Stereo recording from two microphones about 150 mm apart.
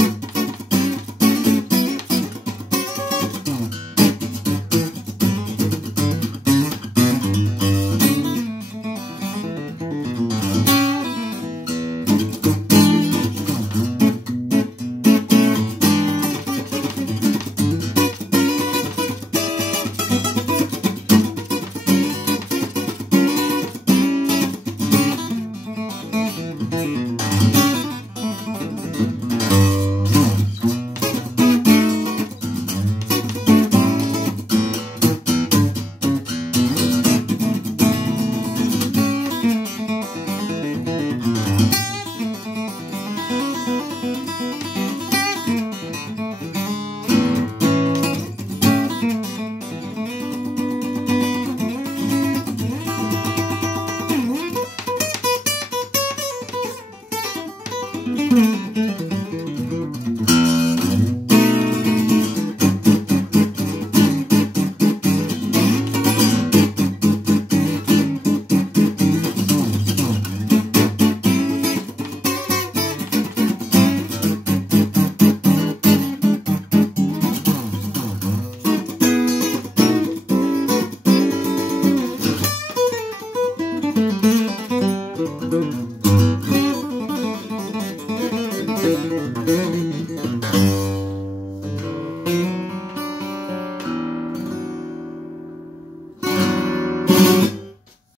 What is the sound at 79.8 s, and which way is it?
Guitar, 20° right (ahead or behind).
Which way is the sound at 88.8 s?
15° right (ahead or behind).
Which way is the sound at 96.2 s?
15° right (ahead or behind).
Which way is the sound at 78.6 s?
10° right (ahead or behind).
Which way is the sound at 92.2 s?
15° right (ahead or behind).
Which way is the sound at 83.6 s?
15° right (ahead or behind).